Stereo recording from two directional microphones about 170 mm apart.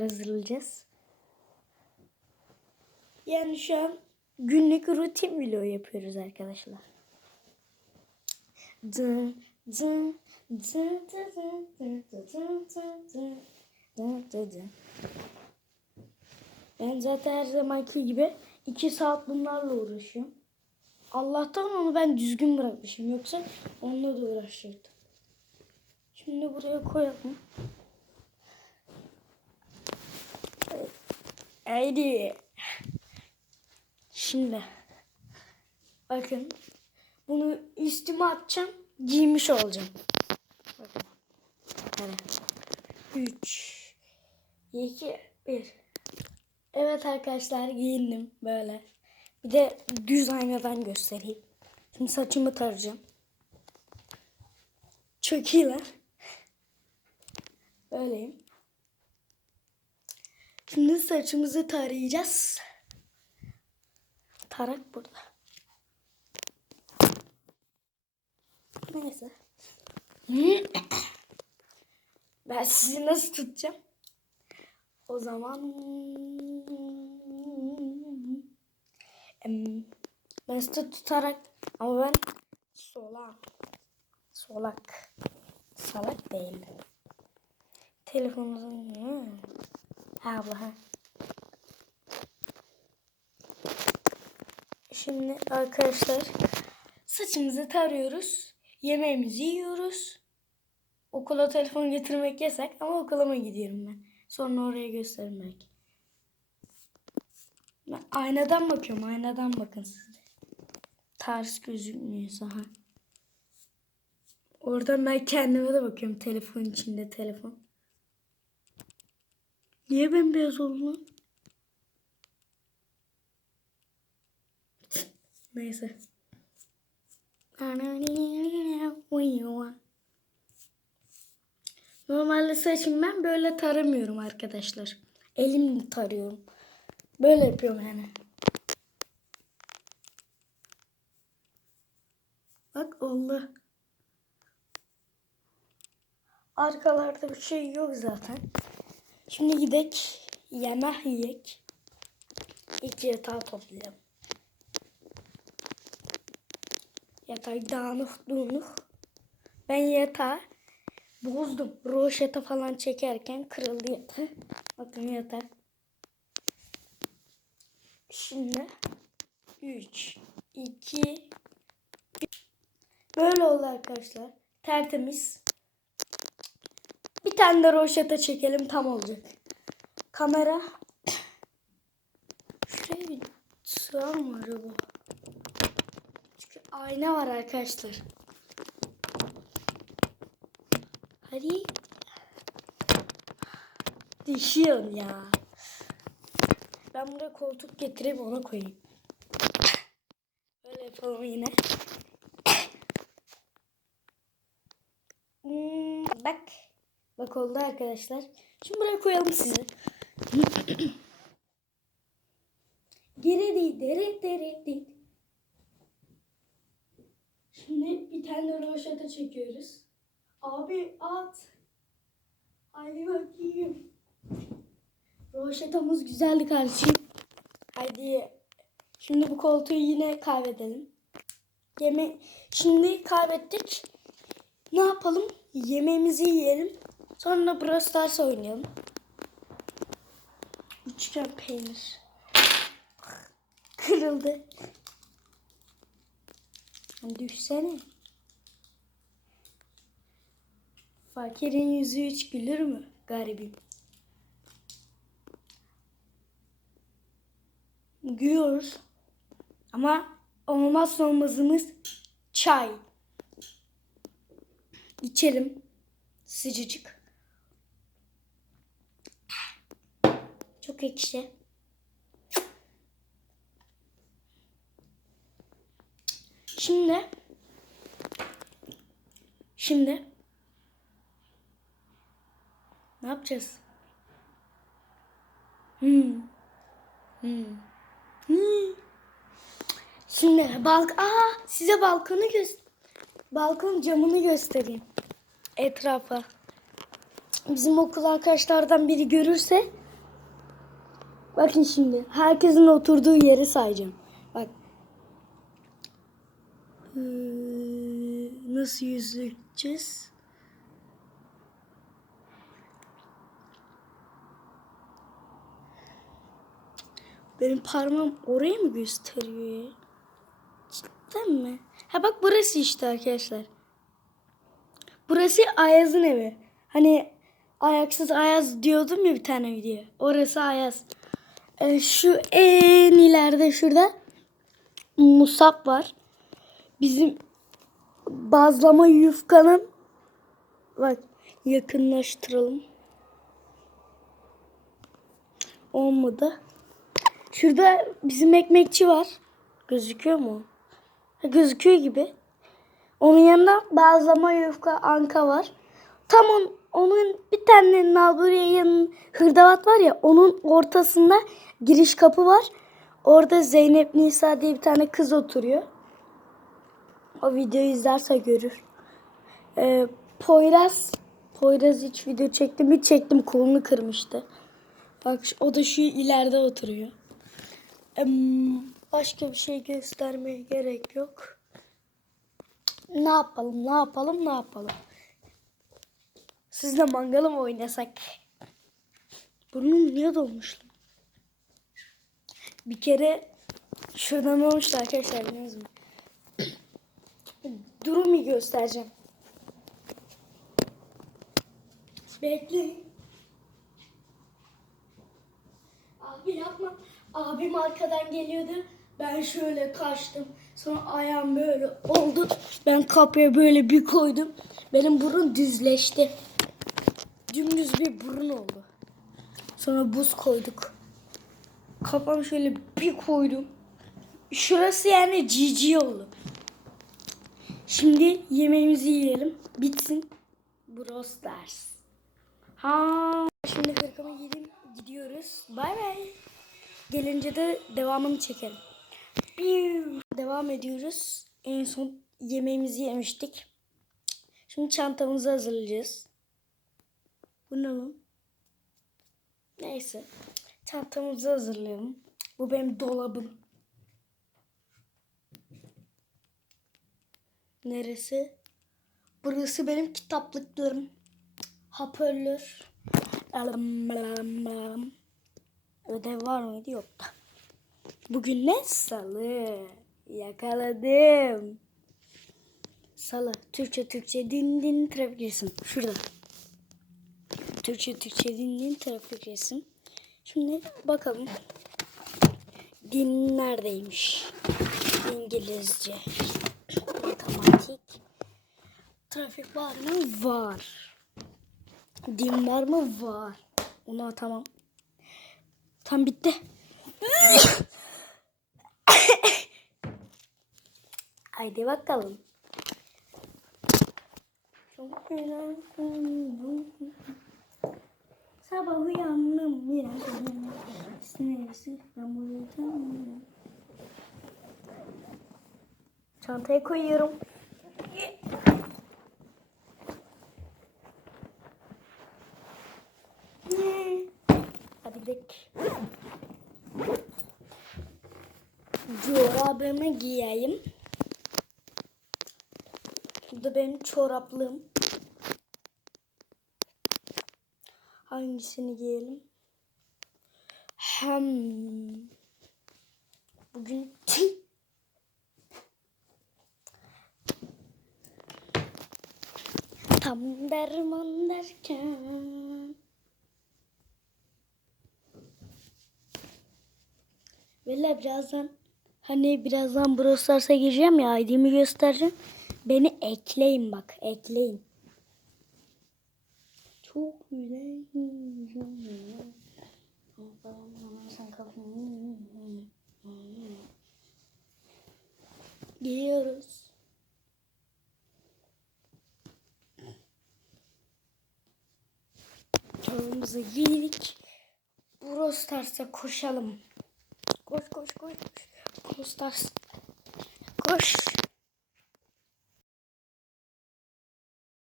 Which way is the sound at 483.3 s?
35° left (ahead or behind).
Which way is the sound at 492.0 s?
15° left (ahead or behind).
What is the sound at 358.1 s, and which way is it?
Speech, 15° left (ahead or behind).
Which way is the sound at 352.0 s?
Centre (ahead or behind).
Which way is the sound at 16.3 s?
50° right (ahead or behind).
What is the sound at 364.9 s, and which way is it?
Speech, 5° right (ahead or behind).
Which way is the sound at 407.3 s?
5° left (ahead or behind).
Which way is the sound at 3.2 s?
40° right (ahead or behind).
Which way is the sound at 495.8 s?
40° left (ahead or behind).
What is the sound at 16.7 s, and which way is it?
A woman's voice, 35° right (ahead or behind).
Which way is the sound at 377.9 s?
40° left (ahead or behind).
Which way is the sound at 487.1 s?
20° left (ahead or behind).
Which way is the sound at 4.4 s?
10° right (ahead or behind).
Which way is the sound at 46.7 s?
20° left (ahead or behind).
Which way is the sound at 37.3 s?
30° left (ahead or behind).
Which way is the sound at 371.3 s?
10° left (ahead or behind).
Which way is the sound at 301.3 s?
30° right (ahead or behind).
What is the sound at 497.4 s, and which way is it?
Throat clearing, 10° left (ahead or behind).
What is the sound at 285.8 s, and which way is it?
A woman's voice, 10° left (ahead or behind).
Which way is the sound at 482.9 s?
45° left (ahead or behind).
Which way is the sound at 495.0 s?
45° left (ahead or behind).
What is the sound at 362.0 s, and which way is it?
Speech, centre (ahead or behind).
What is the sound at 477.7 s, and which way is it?
Speech, 35° left (ahead or behind).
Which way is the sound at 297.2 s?
5° left (ahead or behind).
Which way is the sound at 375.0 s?
25° left (ahead or behind).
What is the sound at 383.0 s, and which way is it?
Speech, 25° left (ahead or behind).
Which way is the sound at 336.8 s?
35° left (ahead or behind).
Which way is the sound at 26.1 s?
40° right (ahead or behind).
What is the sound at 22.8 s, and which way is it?
Humming, 30° right (ahead or behind).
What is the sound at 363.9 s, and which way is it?
Speech, 20° right (ahead or behind).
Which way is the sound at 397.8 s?
10° left (ahead or behind).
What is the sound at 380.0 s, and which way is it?
Speech, centre (ahead or behind).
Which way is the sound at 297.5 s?
20° left (ahead or behind).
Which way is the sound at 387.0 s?
5° left (ahead or behind).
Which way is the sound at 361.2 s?
55° right (ahead or behind).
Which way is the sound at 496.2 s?
30° left (ahead or behind).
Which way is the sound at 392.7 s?
10° left (ahead or behind).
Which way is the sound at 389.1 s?
5° left (ahead or behind).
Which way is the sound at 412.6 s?
40° left (ahead or behind).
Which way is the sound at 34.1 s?
5° left (ahead or behind).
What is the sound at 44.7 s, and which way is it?
Speech, 10° left (ahead or behind).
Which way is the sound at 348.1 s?
5° left (ahead or behind).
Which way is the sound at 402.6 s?
10° right (ahead or behind).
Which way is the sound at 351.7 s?
15° right (ahead or behind).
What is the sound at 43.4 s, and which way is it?
Speech, centre (ahead or behind).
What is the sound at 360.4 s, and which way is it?
Speech, 15° right (ahead or behind).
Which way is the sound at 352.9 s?
5° right (ahead or behind).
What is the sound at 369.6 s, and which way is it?
Speech, 15° right (ahead or behind).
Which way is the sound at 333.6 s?
20° left (ahead or behind).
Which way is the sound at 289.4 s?
20° left (ahead or behind).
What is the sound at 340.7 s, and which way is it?
A child's voice, 15° right (ahead or behind).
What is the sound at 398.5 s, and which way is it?
Speech, 20° left (ahead or behind).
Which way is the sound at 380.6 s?
Centre (ahead or behind).